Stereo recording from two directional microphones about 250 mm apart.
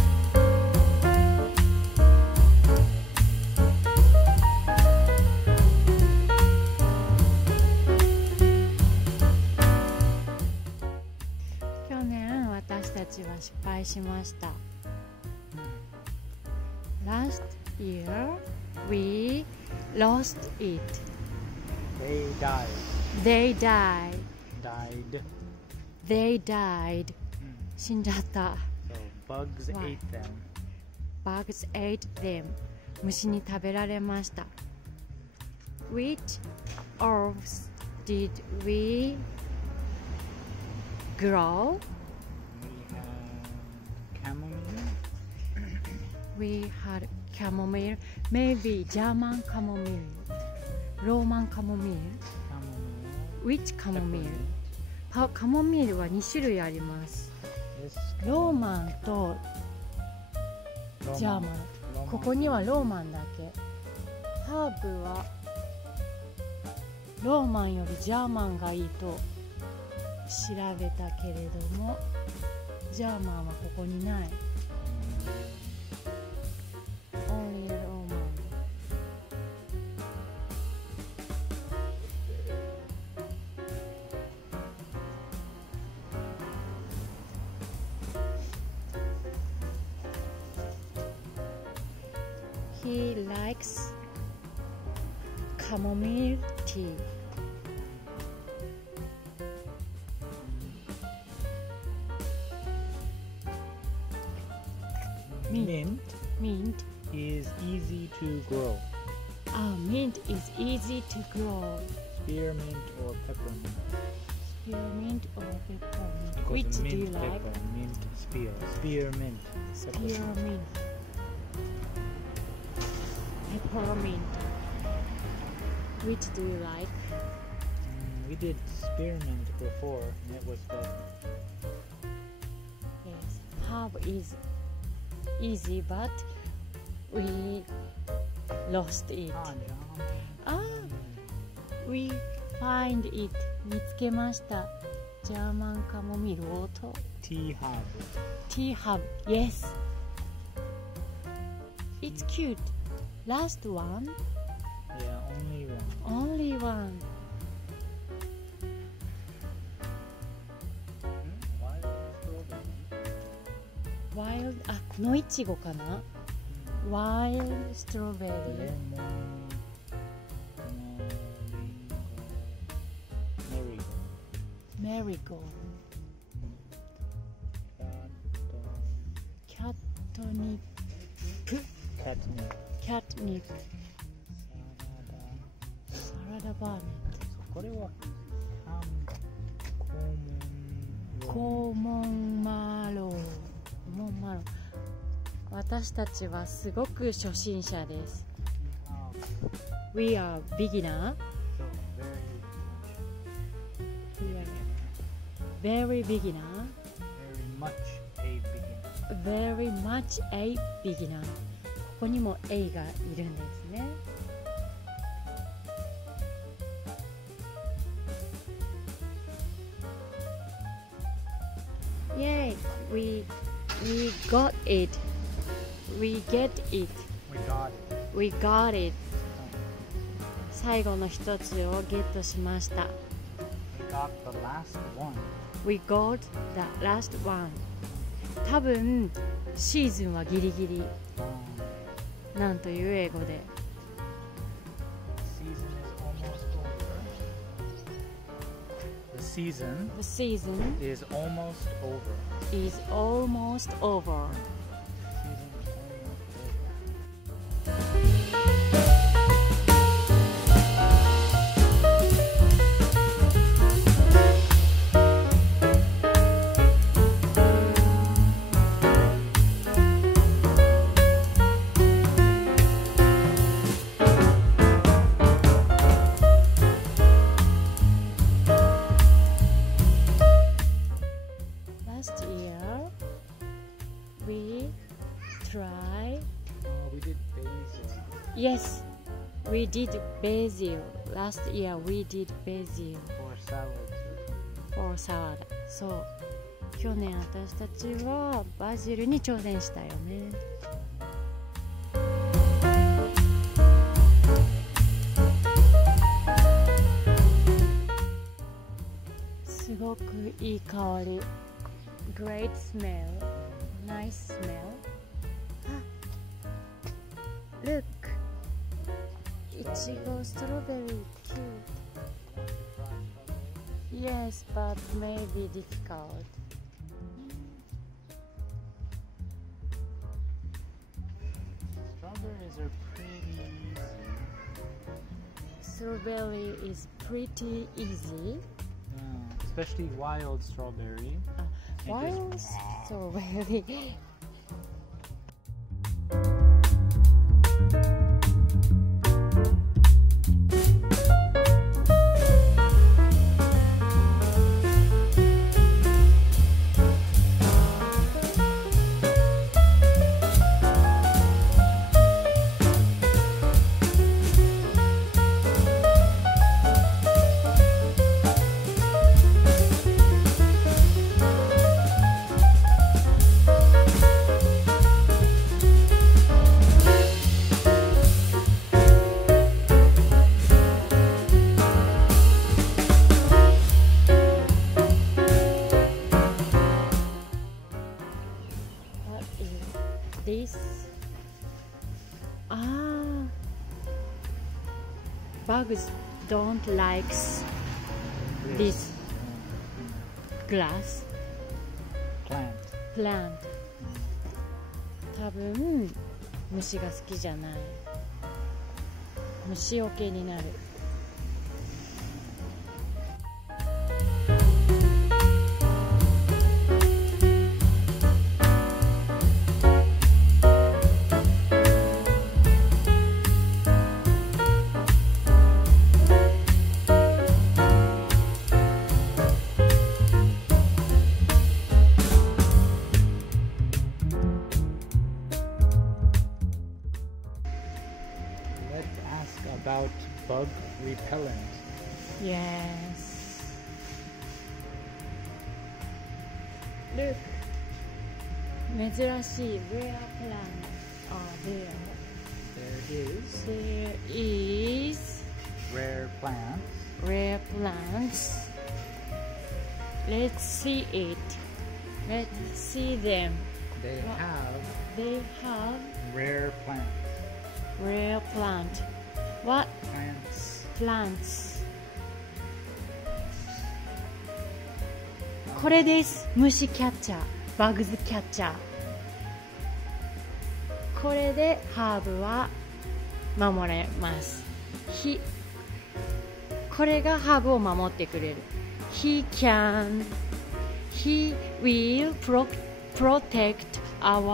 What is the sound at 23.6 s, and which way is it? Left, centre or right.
Speech, left.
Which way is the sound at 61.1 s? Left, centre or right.
Left.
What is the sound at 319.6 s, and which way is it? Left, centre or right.
Music, centre.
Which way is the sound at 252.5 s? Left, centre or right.
Left.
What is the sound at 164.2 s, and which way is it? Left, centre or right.
Music, left.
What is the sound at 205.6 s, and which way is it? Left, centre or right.
Speech, left.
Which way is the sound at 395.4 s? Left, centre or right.
Left.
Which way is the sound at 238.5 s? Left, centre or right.
Left.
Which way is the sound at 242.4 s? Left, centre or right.
Left.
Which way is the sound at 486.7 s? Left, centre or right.
Centre.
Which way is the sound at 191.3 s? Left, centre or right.
Left.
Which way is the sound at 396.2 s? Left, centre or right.
Left.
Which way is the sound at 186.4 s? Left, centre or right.
Left.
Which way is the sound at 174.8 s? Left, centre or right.
Left.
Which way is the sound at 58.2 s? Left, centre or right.
Left.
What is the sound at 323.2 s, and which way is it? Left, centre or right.
Music, centre.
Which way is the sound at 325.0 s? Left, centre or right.
Centre.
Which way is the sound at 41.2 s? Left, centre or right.
Left.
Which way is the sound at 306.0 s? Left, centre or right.
Centre.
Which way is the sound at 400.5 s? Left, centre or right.
Left.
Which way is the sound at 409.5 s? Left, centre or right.
Left.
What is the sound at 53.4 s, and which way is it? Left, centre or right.
Speech, left.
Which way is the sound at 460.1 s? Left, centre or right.
Left.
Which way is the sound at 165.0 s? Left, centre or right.
Left.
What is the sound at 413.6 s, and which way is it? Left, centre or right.
Music, centre.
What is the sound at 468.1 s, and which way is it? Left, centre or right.
Music, left.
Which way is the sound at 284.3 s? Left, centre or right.
Left.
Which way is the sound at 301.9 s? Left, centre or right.
Centre.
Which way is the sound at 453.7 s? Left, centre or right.
Left.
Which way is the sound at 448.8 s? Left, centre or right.
Centre.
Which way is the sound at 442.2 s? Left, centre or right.
Centre.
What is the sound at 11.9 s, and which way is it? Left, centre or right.
Music, left.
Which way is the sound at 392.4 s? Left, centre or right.
Left.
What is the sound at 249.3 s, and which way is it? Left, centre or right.
Speech, centre.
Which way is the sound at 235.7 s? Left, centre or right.
Left.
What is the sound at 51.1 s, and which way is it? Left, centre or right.
Speech, left.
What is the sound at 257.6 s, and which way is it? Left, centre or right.
Music, centre.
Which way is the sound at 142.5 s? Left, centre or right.
Left.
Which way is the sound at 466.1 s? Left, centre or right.
Left.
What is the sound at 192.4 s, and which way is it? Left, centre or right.
Music, left.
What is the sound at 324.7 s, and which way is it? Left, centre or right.
Speech, centre.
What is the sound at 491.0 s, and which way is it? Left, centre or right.
Speech, centre.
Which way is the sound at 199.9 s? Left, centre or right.
Left.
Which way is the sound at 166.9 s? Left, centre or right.
Left.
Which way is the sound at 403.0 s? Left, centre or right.
Left.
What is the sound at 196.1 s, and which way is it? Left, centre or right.
A woman's voice, centre.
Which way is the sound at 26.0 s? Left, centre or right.
Left.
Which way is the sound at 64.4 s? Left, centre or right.
Centre.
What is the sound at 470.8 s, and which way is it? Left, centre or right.
A woman's voice, left.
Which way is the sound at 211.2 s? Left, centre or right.
Centre.